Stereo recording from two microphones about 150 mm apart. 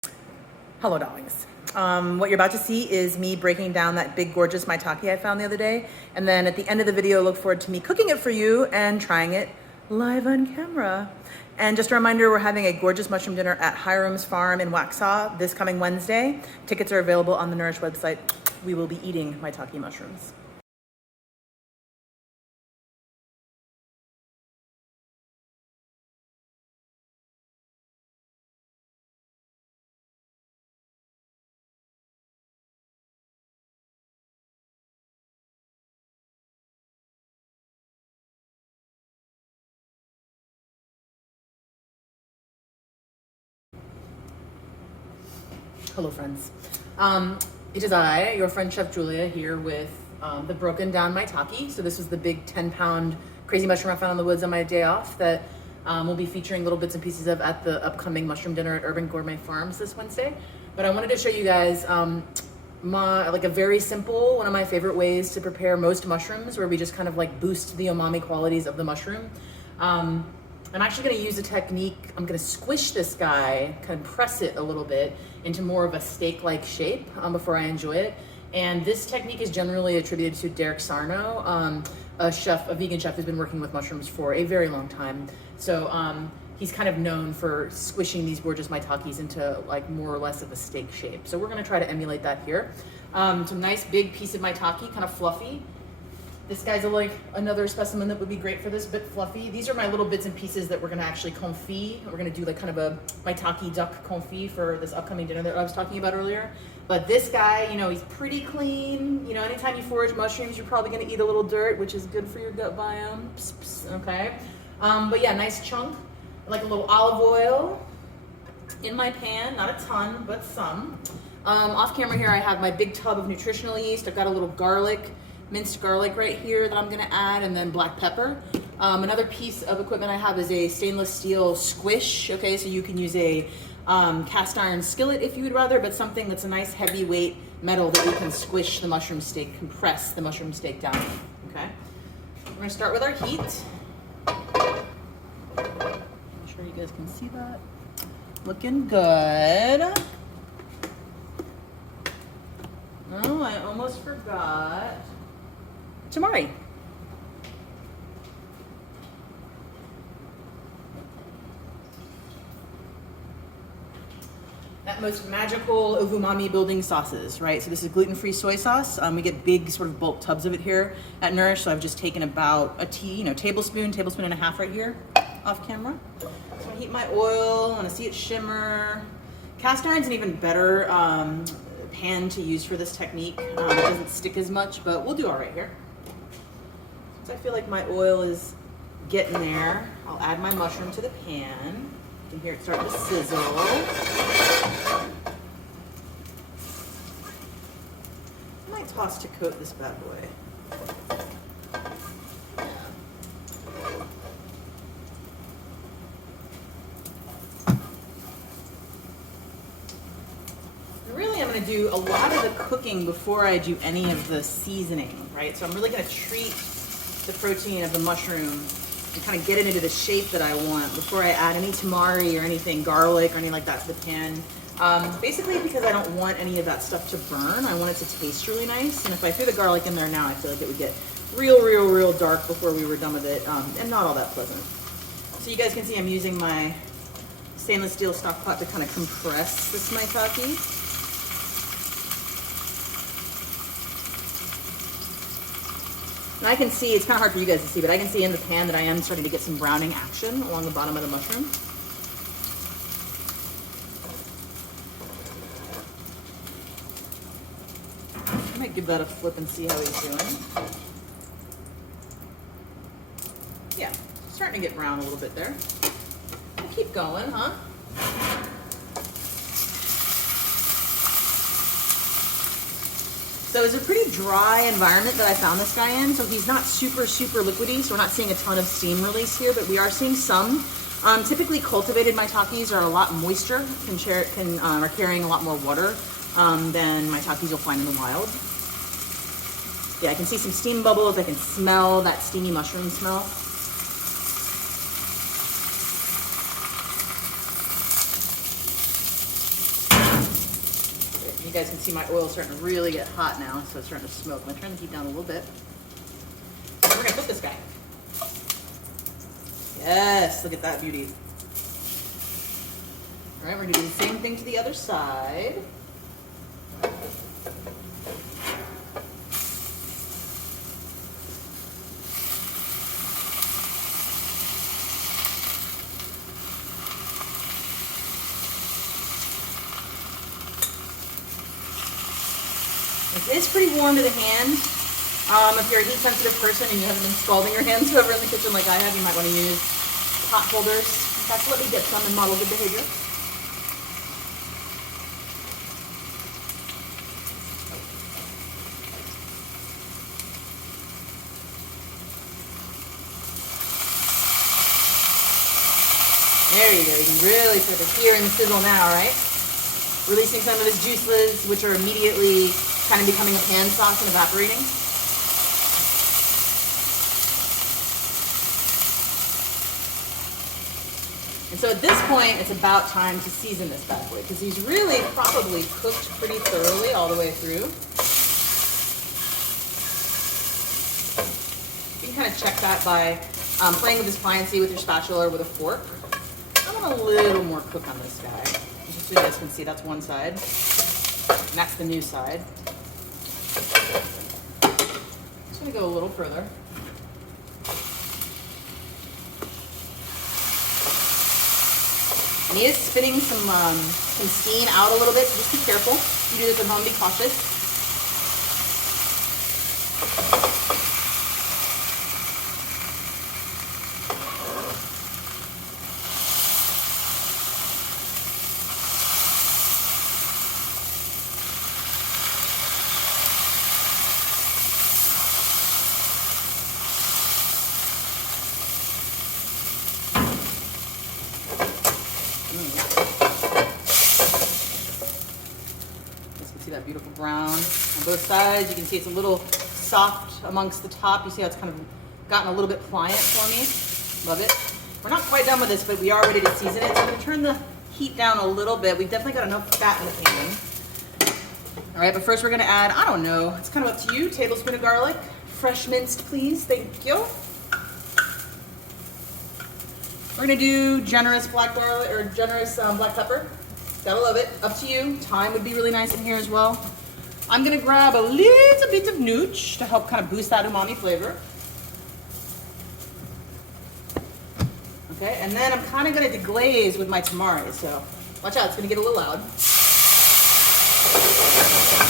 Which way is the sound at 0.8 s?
10° right (ahead or behind).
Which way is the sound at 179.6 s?
30° left (ahead or behind).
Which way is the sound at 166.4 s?
30° left (ahead or behind).